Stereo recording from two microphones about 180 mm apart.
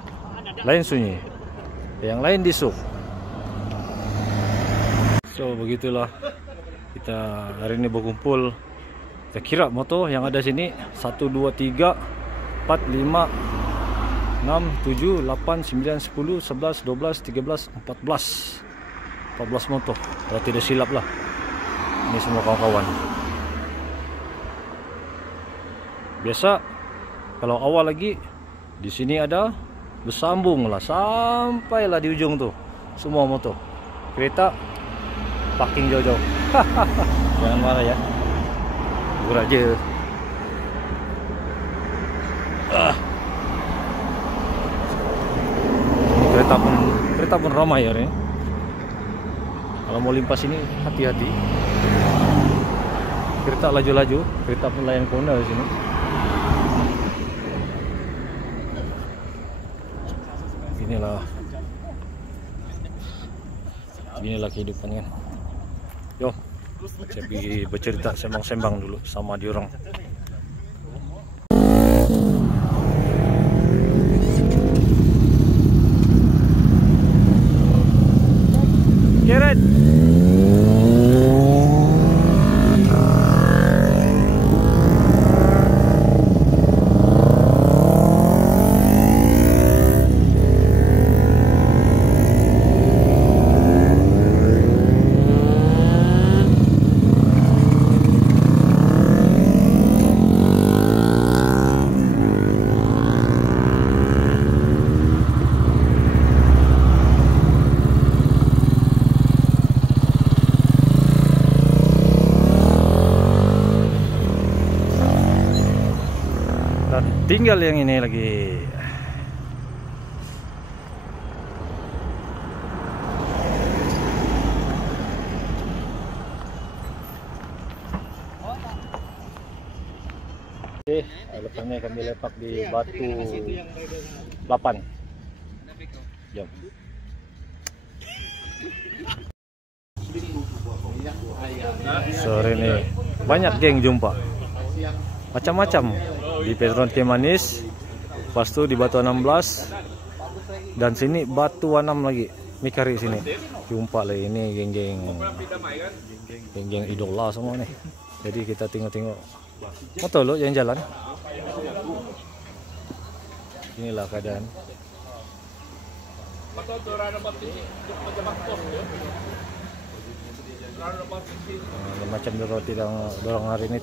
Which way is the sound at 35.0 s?
60° left (ahead or behind).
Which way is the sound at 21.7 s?
35° left (ahead or behind).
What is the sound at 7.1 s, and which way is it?
Speech, 10° left (ahead or behind).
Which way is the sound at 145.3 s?
15° left (ahead or behind).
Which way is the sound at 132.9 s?
50° left (ahead or behind).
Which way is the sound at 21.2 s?
55° left (ahead or behind).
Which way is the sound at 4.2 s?
80° left.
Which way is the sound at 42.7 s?
25° left (ahead or behind).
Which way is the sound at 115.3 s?
55° right (ahead or behind).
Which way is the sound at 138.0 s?
40° left (ahead or behind).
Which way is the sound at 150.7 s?
15° left (ahead or behind).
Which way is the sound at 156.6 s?
30° left (ahead or behind).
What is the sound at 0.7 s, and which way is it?
Speech, 15° left (ahead or behind).